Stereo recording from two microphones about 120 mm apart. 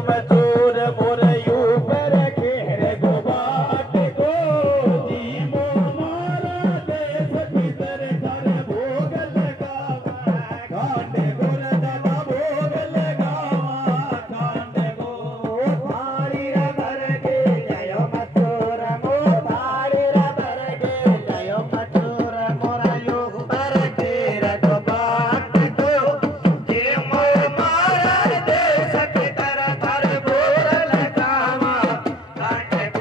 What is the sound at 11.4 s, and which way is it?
Beatboxing, 30° right (ahead or behind).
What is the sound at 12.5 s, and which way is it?
Music, 25° right (ahead or behind).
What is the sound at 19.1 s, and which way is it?
Music, 20° right (ahead or behind).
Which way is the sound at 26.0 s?
5° right (ahead or behind).